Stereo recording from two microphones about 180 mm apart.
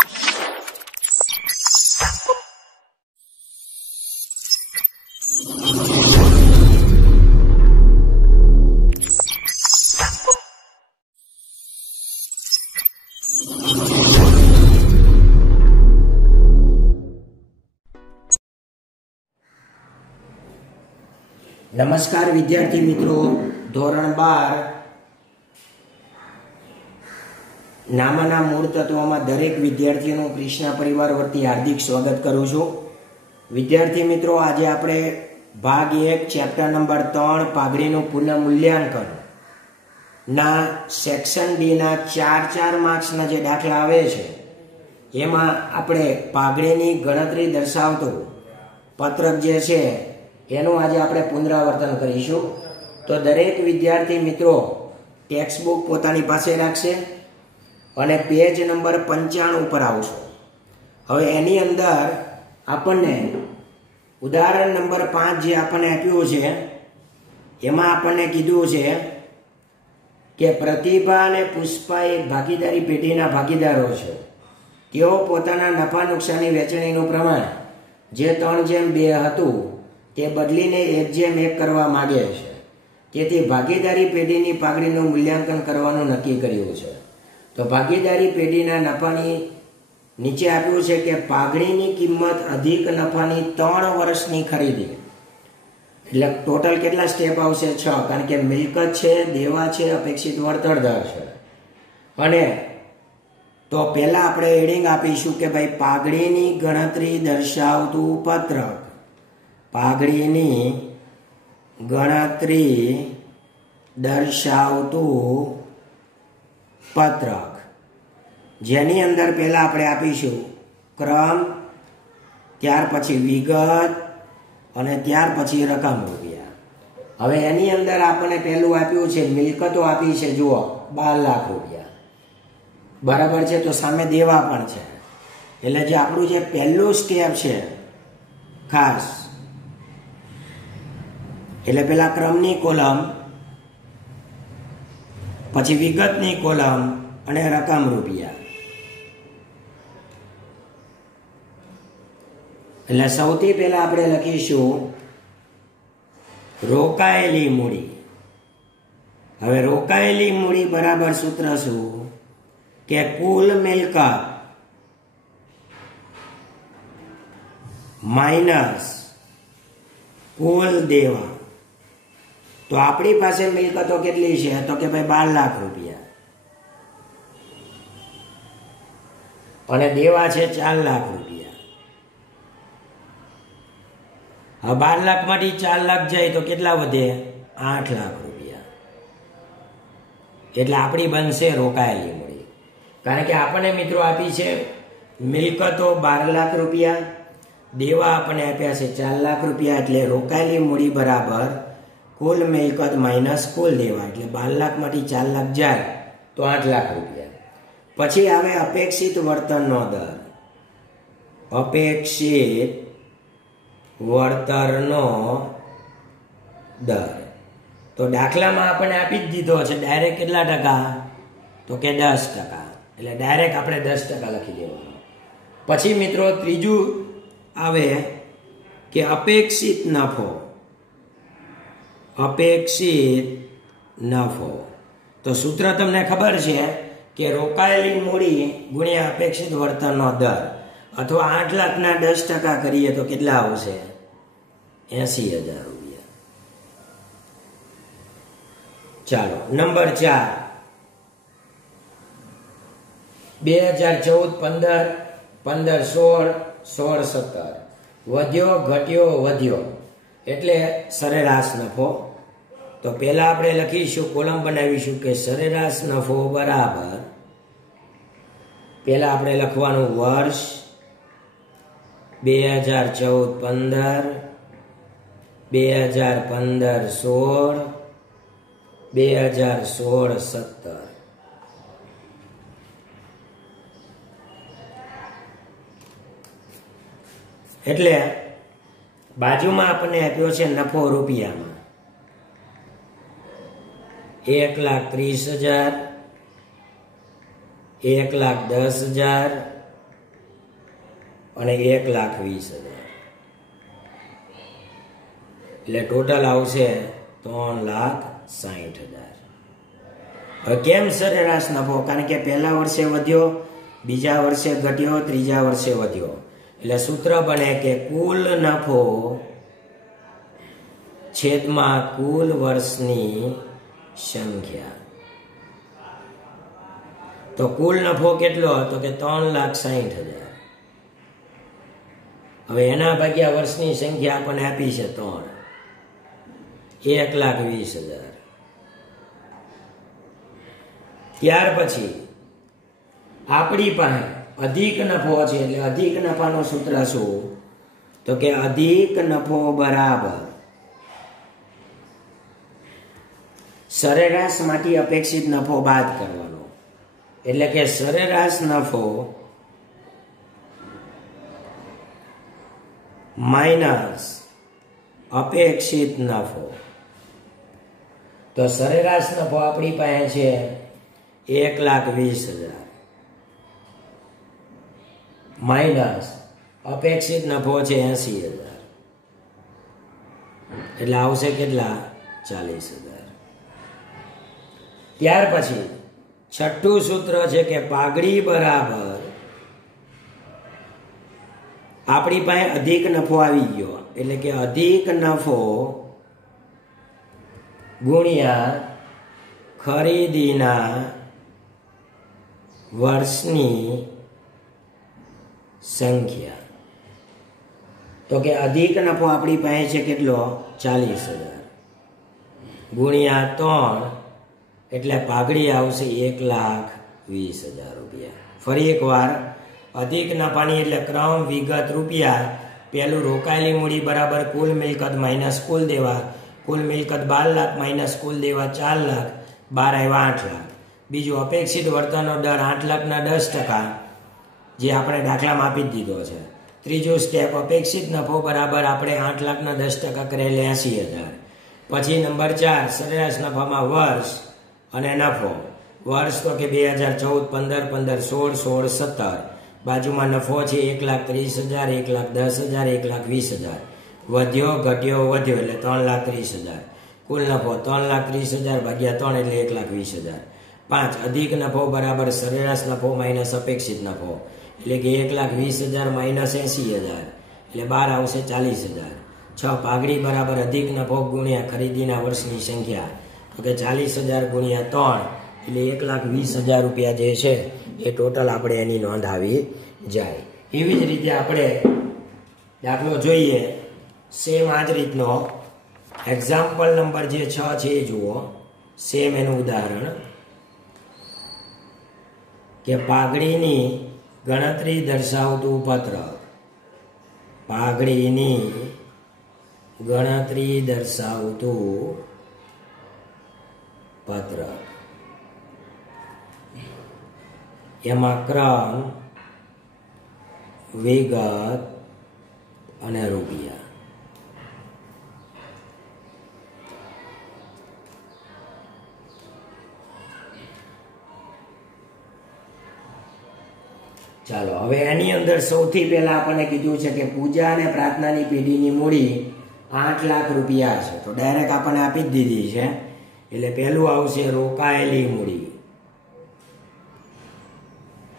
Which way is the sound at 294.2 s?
40° left (ahead or behind).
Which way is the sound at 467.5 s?
35° left (ahead or behind).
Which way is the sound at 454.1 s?
40° left (ahead or behind).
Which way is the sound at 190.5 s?
40° left (ahead or behind).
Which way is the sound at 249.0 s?
40° left (ahead or behind).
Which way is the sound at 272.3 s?
45° left (ahead or behind).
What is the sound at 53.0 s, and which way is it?
A man's voice, 35° left (ahead or behind).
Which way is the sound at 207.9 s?
40° left (ahead or behind).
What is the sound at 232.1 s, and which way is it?
A man's voice, 40° left (ahead or behind).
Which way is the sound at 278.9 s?
40° left (ahead or behind).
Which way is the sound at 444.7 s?
40° left (ahead or behind).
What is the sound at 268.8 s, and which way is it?
Speech, 40° left (ahead or behind).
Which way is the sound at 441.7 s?
40° left (ahead or behind).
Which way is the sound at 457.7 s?
40° left (ahead or behind).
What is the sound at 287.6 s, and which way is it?
Speech, 40° left (ahead or behind).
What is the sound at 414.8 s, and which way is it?
A man's voice, 40° left (ahead or behind).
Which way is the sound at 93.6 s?
35° left (ahead or behind).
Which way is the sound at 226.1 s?
45° left (ahead or behind).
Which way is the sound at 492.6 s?
45° left (ahead or behind).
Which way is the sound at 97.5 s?
40° left (ahead or behind).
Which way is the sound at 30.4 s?
40° left (ahead or behind).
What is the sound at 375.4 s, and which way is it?
A man's voice, 45° left (ahead or behind).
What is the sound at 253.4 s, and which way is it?
A man's voice, 45° left (ahead or behind).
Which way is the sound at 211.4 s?
40° left (ahead or behind).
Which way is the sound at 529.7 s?
45° left (ahead or behind).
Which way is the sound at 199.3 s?
40° left (ahead or behind).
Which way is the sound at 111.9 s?
45° left (ahead or behind).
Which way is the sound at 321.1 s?
40° left (ahead or behind).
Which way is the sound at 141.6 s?
45° left (ahead or behind).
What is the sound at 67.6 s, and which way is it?
A man's voice, 45° left (ahead or behind).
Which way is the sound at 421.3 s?
40° left (ahead or behind).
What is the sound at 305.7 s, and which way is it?
A man's voice, 40° left (ahead or behind).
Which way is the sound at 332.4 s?
40° left (ahead or behind).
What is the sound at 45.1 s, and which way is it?
Speech, 40° left (ahead or behind).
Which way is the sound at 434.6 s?
35° left (ahead or behind).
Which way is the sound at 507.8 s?
45° left (ahead or behind).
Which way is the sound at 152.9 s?
45° left (ahead or behind).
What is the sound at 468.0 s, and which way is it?
A man's voice, 40° left (ahead or behind).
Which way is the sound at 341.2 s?
40° left (ahead or behind).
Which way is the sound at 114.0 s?
45° left (ahead or behind).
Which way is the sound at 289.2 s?
45° left (ahead or behind).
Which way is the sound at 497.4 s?
40° left (ahead or behind).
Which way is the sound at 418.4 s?
35° left (ahead or behind).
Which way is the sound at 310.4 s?
40° left (ahead or behind).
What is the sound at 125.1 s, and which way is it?
Speech, 40° left (ahead or behind).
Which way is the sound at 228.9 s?
45° left (ahead or behind).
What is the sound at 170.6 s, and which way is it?
A man's voice, 45° left (ahead or behind).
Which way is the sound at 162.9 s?
45° left (ahead or behind).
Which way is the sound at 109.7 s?
45° left (ahead or behind).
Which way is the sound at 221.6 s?
35° left (ahead or behind).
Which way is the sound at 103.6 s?
35° left (ahead or behind).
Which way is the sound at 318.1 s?
40° left (ahead or behind).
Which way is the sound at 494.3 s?
40° left (ahead or behind).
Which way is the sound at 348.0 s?
40° left (ahead or behind).